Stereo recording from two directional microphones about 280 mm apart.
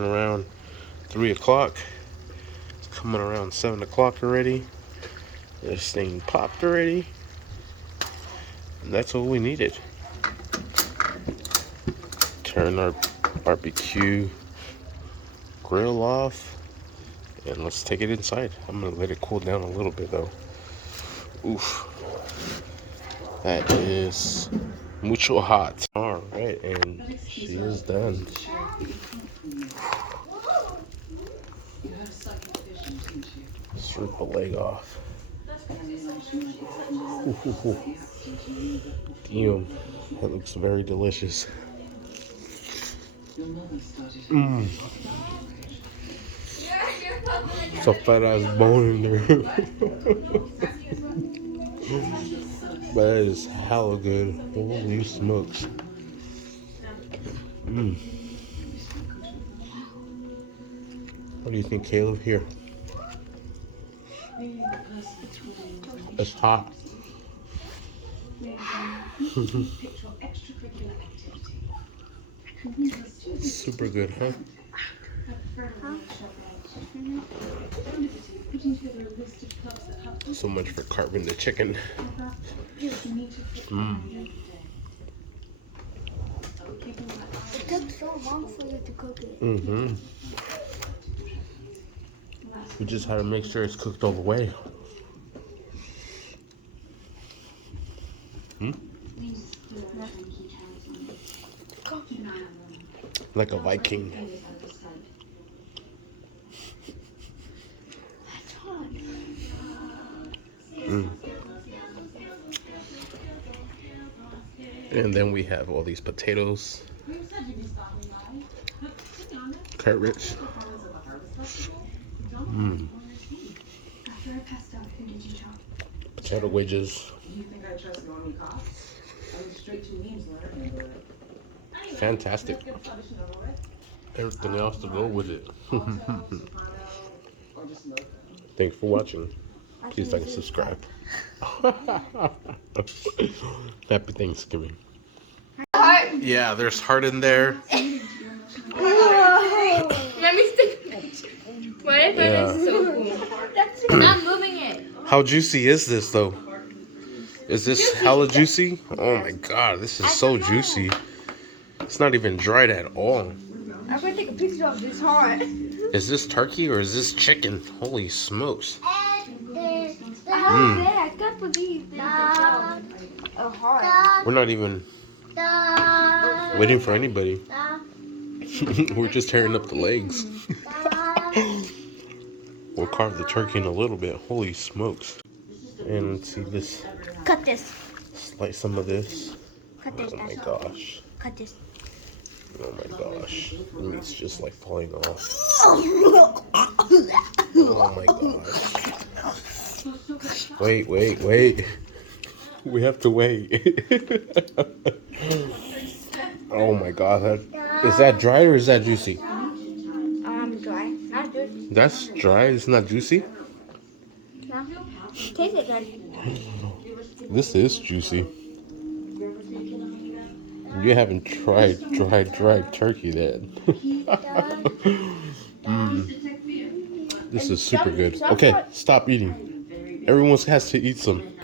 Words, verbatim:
around three o'clock. It's coming around seven o'clock already. This thing popped already. And that's all we needed. Turn our barbecue grill off. And let's take it inside. I'm gonna let it cool down a little bit though. Oof. That is mucho hot. Alright, and she is done. Let's rip the leg off. Ooh, ooh, ooh. Damn, that looks very delicious. Mmm. It's a fat ass bone in there. But that is hella good. Holy smokes. Mmm. What do you think, Caleb? Here. It's hot. Super good, huh? So much for carving the chicken. Mm. It took so long for you to cook it. Mm-hmm. We just had to make sure it's cooked all the way. Hmm? Like a Viking. Mm. And then we have all these potatoes, carrots. Mm. Potato wedges. Fantastic. Everything else to go with it. Thanks for watching. Please like and subscribe. Happy Thanksgiving. Yeah, there's heart in there. Let me stick. My heart is so cool. Not moving it. How juicy is this though? Is this hella juicy? Oh my god, this is so juicy. It's not even dried at all. I'm gonna take a picture of this heart. Is this turkey or is this chicken? Holy smokes. Mm. I can't believe a heart. We're not even waiting for anybody. We're just tearing up the legs. We'll carve the turkey in a little bit. Holy smokes. And let's see this. Cut this. Slice some of this. Cut this. Oh my gosh. Cut this. Oh my gosh. The meat's just like falling off. Oh my gosh. Wait, wait, wait. We have to wait. Oh my god. That, is that dry or is that juicy? Um, dry. Not juicy. That's dry? It's not juicy? No. Taste it then. This is juicy. You haven't tried dry, dry turkey then. mm. This is super good. Okay, stop eating. Everyone has to eat some.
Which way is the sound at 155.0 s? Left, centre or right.
Centre.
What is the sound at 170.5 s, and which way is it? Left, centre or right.
A child's voice, centre.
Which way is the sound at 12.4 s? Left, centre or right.
Centre.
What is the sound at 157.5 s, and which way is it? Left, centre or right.
Speech, centre.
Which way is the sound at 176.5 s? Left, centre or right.
Left.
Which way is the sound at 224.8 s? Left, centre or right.
Right.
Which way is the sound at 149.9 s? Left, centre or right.
Left.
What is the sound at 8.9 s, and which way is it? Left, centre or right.
Speech, centre.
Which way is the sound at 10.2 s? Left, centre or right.
Left.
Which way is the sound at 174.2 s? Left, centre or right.
Centre.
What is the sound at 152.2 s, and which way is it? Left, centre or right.
Speech, centre.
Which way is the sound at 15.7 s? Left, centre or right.
Centre.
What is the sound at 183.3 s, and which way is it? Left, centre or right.
Speech, centre.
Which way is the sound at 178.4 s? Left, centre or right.
Left.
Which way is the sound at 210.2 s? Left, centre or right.
Left.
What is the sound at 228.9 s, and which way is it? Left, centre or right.
Speech, right.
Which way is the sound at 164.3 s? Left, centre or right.
Left.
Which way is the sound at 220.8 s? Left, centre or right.
Right.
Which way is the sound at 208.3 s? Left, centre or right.
Centre.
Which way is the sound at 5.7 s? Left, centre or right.
Centre.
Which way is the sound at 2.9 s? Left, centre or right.
Centre.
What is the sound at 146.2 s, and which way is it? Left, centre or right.
Speech, centre.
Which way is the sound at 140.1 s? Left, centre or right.
Right.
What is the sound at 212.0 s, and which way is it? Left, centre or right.
Speech, right.